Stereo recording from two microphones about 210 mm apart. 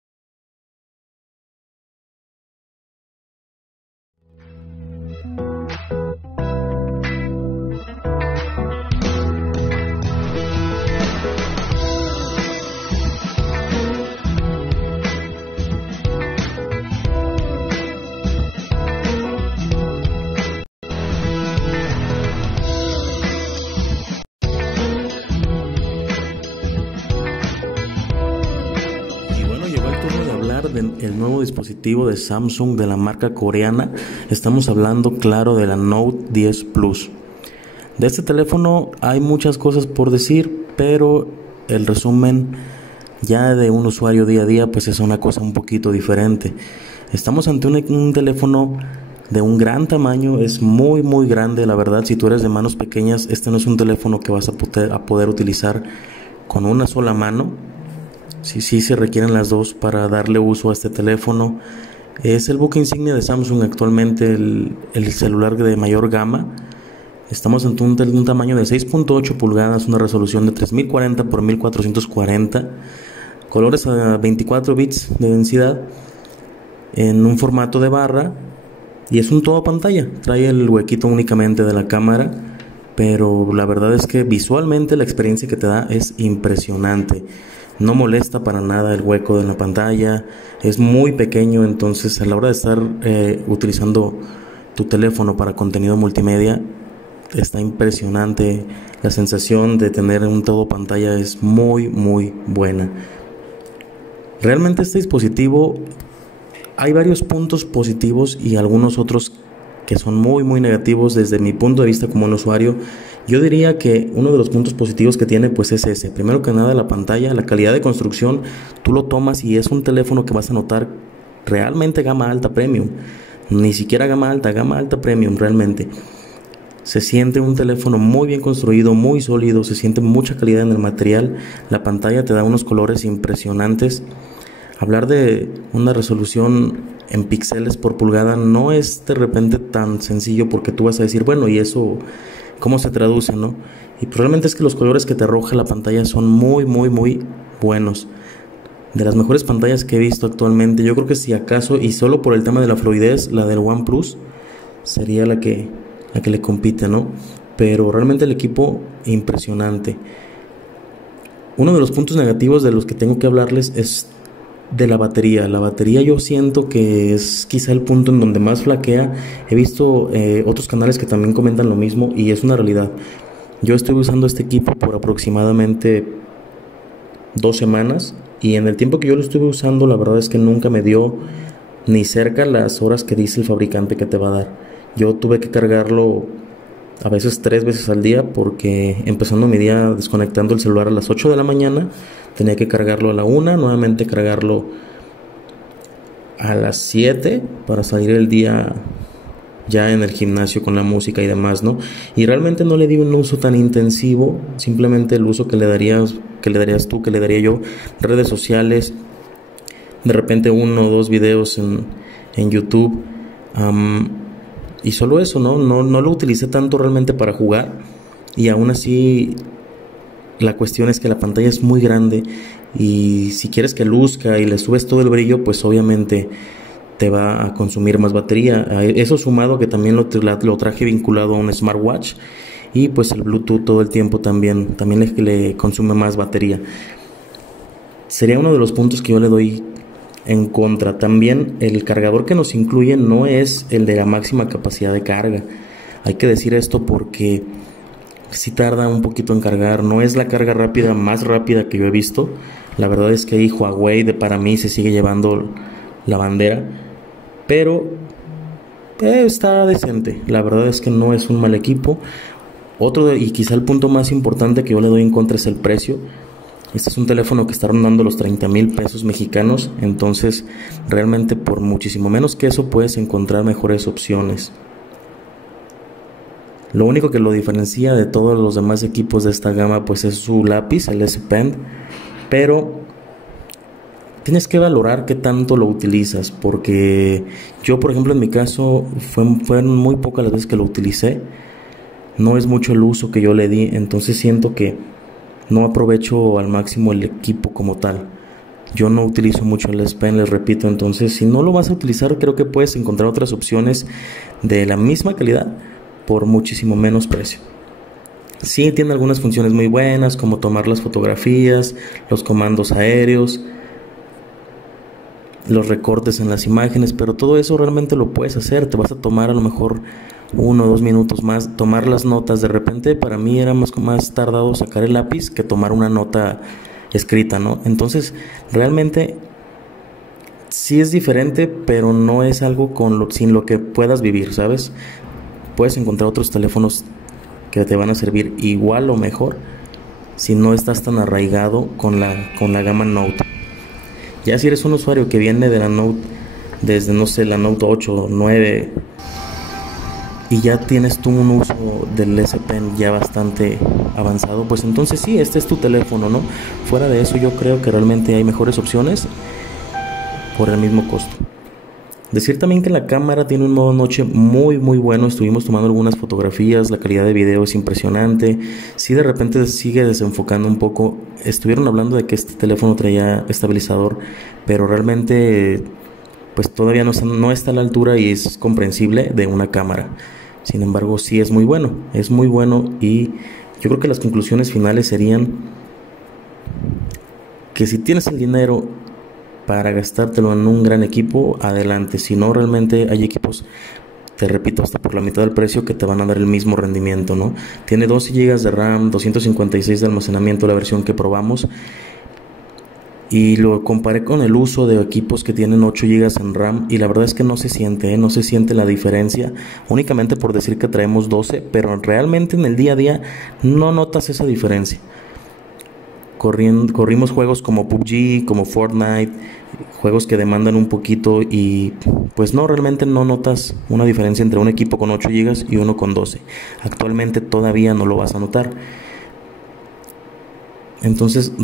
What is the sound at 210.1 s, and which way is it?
Speech, 50° right (ahead or behind).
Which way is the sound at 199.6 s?
55° right (ahead or behind).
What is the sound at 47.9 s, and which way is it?
Speech, 50° right (ahead or behind).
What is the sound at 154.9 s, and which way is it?
Speech, 40° right (ahead or behind).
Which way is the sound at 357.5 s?
35° right (ahead or behind).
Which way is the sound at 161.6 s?
60° right (ahead or behind).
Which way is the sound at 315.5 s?
50° right (ahead or behind).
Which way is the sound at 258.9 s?
55° right (ahead or behind).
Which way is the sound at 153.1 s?
60° right (ahead or behind).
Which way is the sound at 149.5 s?
45° right (ahead or behind).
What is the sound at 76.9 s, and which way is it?
Speech, 50° right (ahead or behind).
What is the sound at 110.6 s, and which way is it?
A man's voice, 50° right (ahead or behind).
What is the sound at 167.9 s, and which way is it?
Speech, 55° right (ahead or behind).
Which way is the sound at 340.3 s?
50° right (ahead or behind).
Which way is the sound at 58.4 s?
45° right (ahead or behind).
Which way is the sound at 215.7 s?
55° right (ahead or behind).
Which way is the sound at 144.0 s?
40° right (ahead or behind).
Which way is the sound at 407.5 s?
50° right (ahead or behind).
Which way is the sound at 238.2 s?
50° right (ahead or behind).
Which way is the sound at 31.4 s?
45° right (ahead or behind).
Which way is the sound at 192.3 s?
50° right (ahead or behind).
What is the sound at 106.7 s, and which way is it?
A man's voice, 50° right (ahead or behind).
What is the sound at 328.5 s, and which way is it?
A man's voice, 50° right (ahead or behind).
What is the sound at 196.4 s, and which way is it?
Speech, 50° right (ahead or behind).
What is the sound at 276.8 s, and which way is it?
A man's voice, 50° right (ahead or behind).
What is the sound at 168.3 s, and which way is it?
A man's voice, 45° right (ahead or behind).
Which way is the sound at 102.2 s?
45° right (ahead or behind).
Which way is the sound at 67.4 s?
45° right (ahead or behind).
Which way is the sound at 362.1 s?
45° right (ahead or behind).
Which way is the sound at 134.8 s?
50° right (ahead or behind).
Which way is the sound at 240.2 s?
50° right (ahead or behind).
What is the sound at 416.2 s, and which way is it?
Speech, 55° right (ahead or behind).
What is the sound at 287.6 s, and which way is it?
Speech, 60° right (ahead or behind).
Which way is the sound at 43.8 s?
45° right (ahead or behind).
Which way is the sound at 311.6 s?
50° right (ahead or behind).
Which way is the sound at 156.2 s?
60° right (ahead or behind).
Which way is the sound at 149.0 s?
70° right (ahead or behind).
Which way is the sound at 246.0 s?
55° right (ahead or behind).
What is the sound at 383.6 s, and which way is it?
Speech, 45° right (ahead or behind).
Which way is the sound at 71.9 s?
50° right (ahead or behind).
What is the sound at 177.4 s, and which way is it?
Speech, 45° right (ahead or behind).